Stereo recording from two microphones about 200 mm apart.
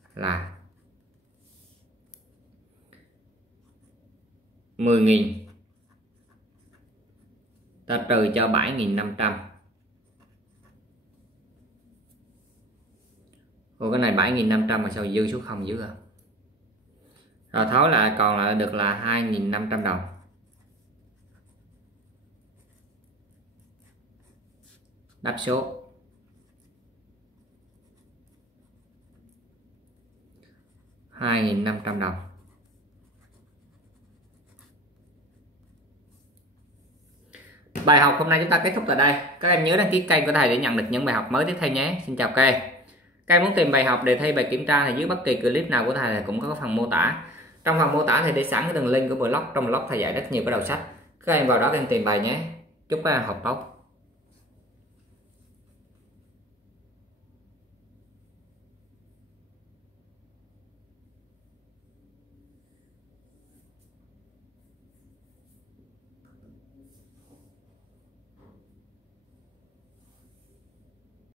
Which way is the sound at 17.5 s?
25° right (ahead or behind).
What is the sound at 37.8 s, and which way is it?
A woman's voice, 15° right (ahead or behind).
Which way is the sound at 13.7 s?
20° right (ahead or behind).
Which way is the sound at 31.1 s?
25° right (ahead or behind).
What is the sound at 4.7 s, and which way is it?
A man's voice, 35° right (ahead or behind).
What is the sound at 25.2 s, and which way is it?
A woman's voice, 25° right (ahead or behind).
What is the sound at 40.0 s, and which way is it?
A woman's voice, 5° right (ahead or behind).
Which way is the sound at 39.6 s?
20° right (ahead or behind).